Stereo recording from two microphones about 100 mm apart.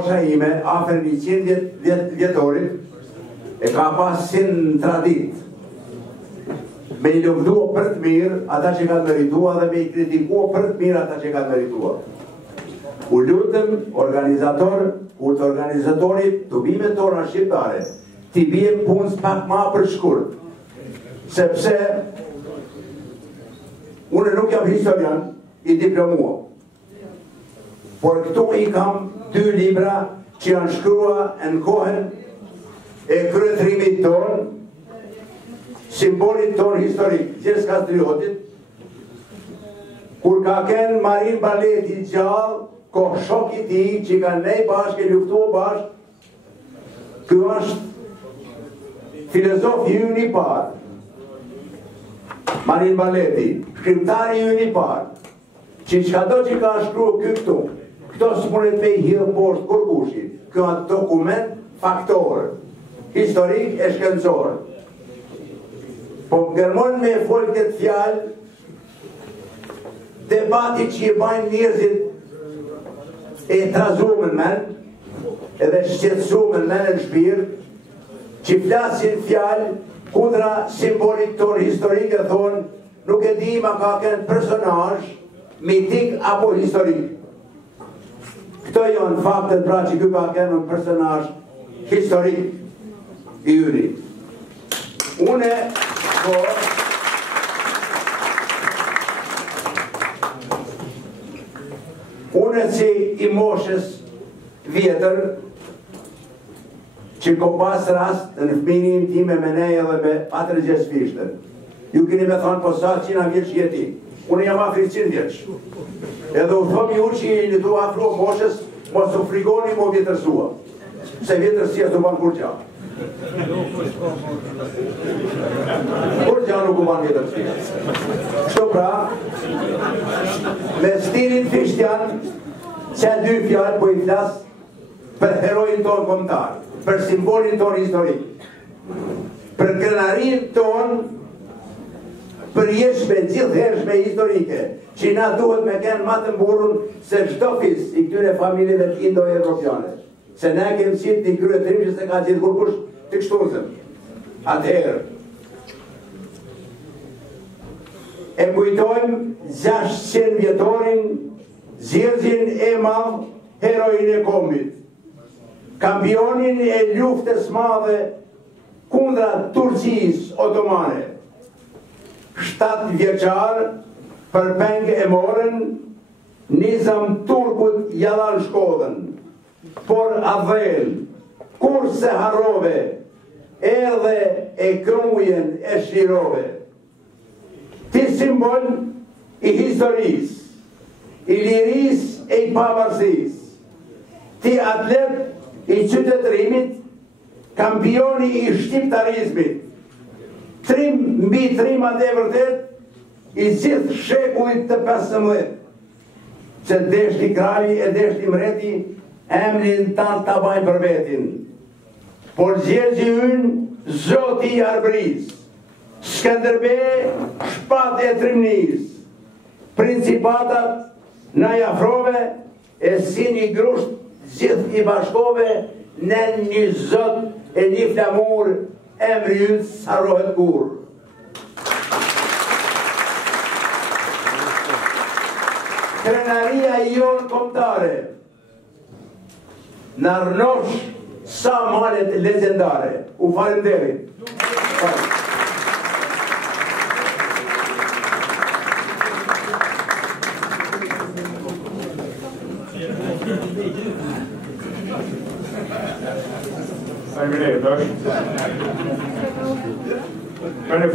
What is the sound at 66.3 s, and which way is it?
A man's voice, 30° right (ahead or behind).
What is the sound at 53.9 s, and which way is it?
A man's voice, 30° right (ahead or behind).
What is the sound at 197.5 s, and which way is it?
A man's voice, 30° right (ahead or behind).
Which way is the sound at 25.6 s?
30° right (ahead or behind).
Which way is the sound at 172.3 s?
30° right (ahead or behind).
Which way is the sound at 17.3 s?
30° right (ahead or behind).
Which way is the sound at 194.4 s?
30° right (ahead or behind).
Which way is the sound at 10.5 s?
30° right (ahead or behind).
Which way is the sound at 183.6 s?
30° right (ahead or behind).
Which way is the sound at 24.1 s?
30° right (ahead or behind).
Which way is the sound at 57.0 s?
35° right (ahead or behind).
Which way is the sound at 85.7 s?
35° right (ahead or behind).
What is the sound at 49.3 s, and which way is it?
A man's voice, 30° right (ahead or behind).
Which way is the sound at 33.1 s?
30° right (ahead or behind).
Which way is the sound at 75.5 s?
30° right (ahead or behind).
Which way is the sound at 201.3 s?
30° right (ahead or behind).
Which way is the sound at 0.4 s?
30° right (ahead or behind).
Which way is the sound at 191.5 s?
30° right (ahead or behind).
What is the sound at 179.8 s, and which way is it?
A man's voice, 30° right (ahead or behind).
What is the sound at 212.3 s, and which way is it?
Speech, 5° right (ahead or behind).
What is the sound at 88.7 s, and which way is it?
A man's voice, 30° right (ahead or behind).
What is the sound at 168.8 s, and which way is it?
A man's voice, 30° right (ahead or behind).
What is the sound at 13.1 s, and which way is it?
Speech, 30° right (ahead or behind).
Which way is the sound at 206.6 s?
25° right (ahead or behind).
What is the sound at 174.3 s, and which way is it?
A man's voice, 30° right (ahead or behind).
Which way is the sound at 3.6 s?
30° right (ahead or behind).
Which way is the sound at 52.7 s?
30° right (ahead or behind).